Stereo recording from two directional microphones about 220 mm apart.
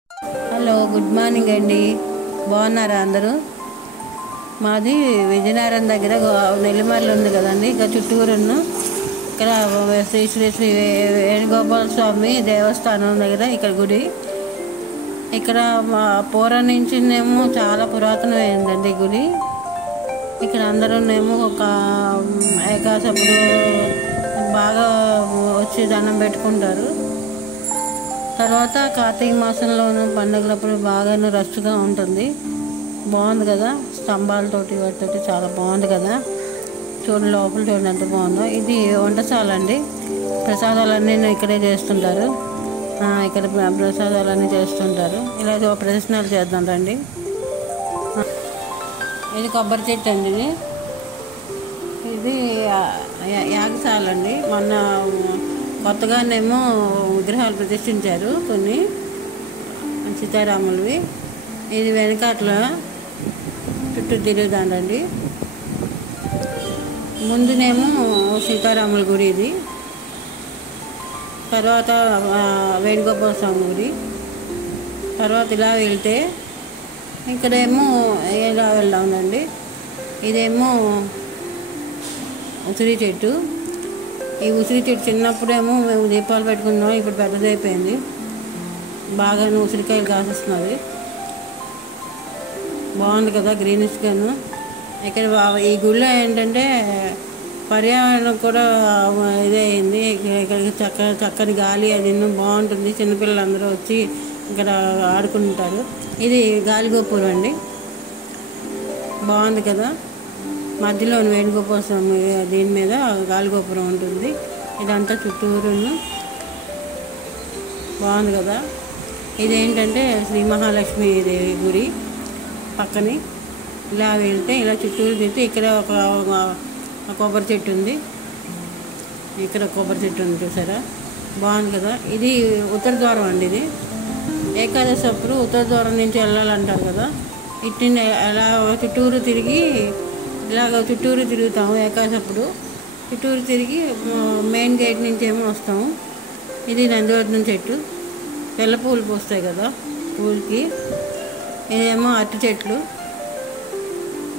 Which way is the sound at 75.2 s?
50° right (ahead or behind).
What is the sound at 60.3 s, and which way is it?
Speech, 55° right (ahead or behind).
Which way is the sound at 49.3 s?
25° right (ahead or behind).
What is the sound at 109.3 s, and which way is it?
Speech, 55° right (ahead or behind).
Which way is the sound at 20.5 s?
50° right (ahead or behind).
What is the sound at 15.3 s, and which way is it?
Speech, 50° right (ahead or behind).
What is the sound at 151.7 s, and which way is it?
Speech, 55° right (ahead or behind).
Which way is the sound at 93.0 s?
50° right (ahead or behind).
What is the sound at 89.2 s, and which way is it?
Speech, 50° right (ahead or behind).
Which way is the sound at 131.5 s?
50° right (ahead or behind).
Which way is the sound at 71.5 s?
55° right (ahead or behind).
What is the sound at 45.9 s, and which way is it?
Speech, 50° right (ahead or behind).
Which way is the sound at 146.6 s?
55° right (ahead or behind).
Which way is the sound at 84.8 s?
50° right (ahead or behind).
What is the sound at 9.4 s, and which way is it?
Speech, 50° right (ahead or behind).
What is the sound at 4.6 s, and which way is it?
Speech, 45° right (ahead or behind).